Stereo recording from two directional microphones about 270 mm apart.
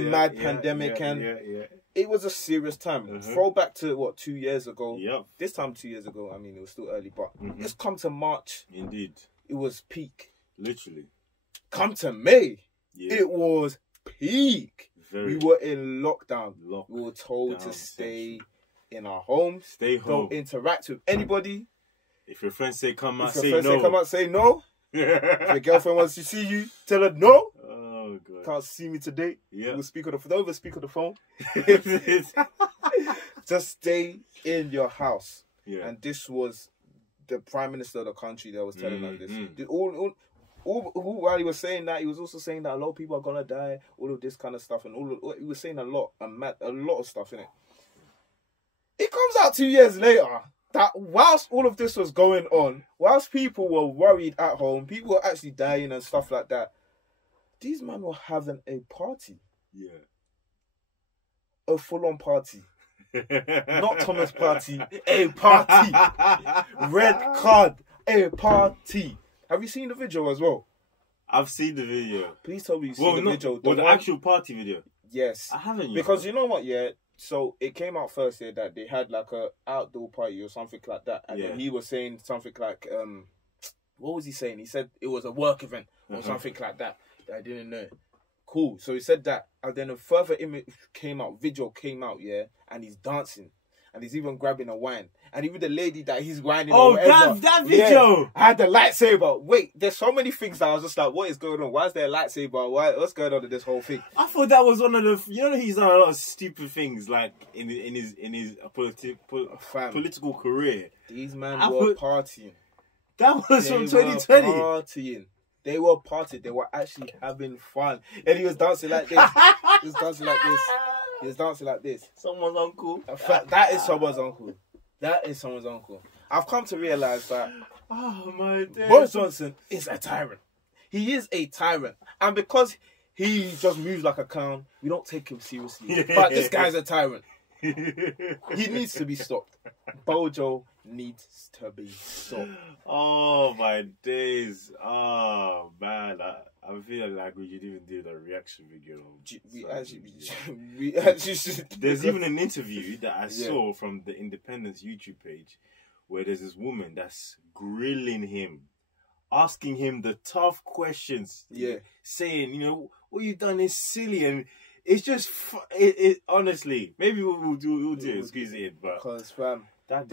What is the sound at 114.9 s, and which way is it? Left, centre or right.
Speech, centre.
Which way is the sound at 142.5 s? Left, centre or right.
Left.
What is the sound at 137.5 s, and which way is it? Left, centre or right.
Speech, left.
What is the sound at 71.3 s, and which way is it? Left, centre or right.
Speech, left.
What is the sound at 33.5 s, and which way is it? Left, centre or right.
Speech, centre.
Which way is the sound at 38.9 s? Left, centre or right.
Left.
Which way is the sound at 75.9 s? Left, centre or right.
Centre.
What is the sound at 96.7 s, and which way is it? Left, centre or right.
A man's voice, left.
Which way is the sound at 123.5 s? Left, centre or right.
Centre.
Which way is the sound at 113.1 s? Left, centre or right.
Left.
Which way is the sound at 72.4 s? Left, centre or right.
Centre.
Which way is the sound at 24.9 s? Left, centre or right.
Left.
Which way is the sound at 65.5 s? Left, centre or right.
Left.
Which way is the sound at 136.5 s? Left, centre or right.
Centre.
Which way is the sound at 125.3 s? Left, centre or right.
Centre.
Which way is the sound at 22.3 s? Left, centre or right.
Left.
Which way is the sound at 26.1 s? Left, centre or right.
Centre.